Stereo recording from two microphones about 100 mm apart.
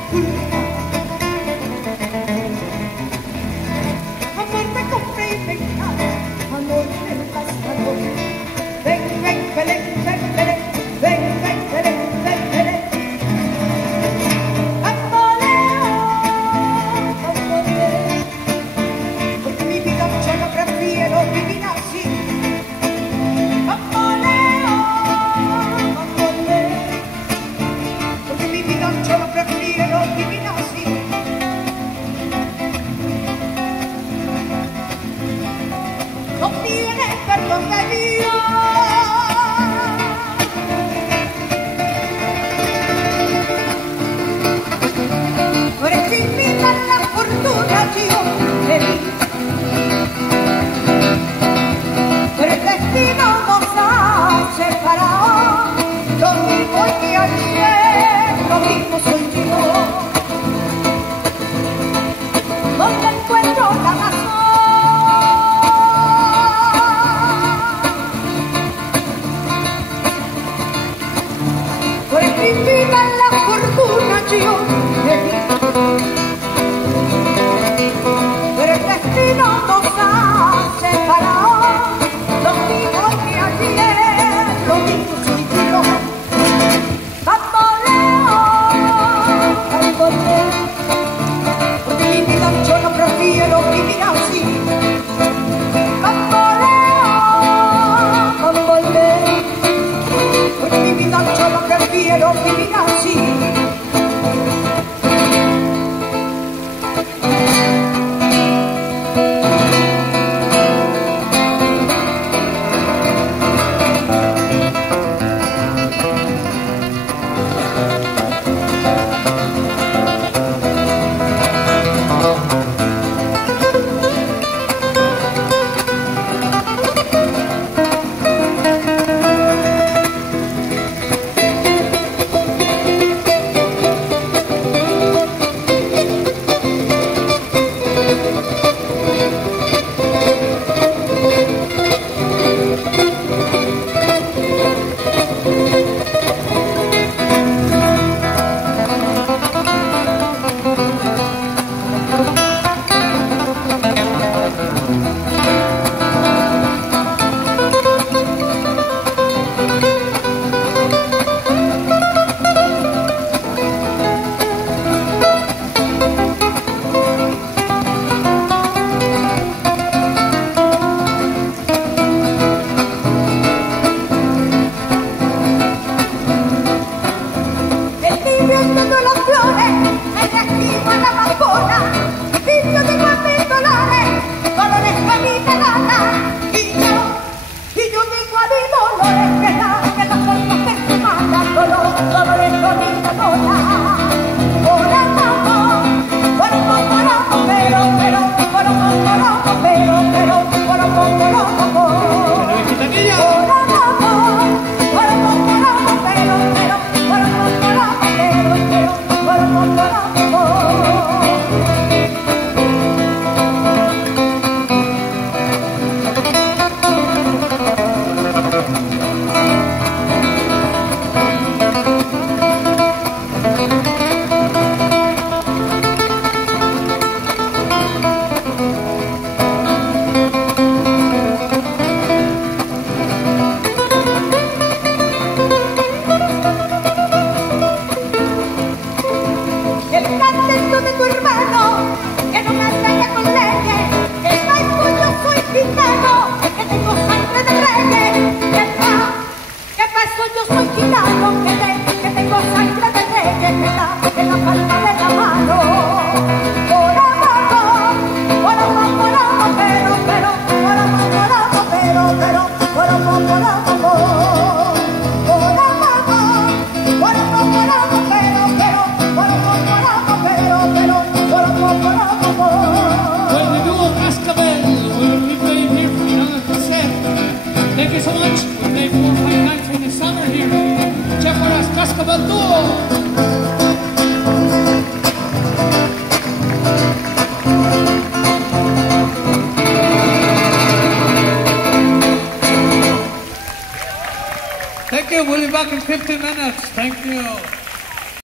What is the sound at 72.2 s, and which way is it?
Music, 15° left (ahead or behind).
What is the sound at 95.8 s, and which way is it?
Music, 15° left (ahead or behind).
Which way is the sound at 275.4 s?
50° left (ahead or behind).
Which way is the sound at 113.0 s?
15° left (ahead or behind).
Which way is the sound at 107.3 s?
15° left (ahead or behind).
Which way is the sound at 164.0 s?
15° left (ahead or behind).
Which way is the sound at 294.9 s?
10° left (ahead or behind).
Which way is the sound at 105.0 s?
15° left (ahead or behind).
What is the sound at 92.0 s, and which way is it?
Music, 20° left (ahead or behind).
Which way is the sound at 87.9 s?
15° left (ahead or behind).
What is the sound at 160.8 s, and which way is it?
Music, 15° left (ahead or behind).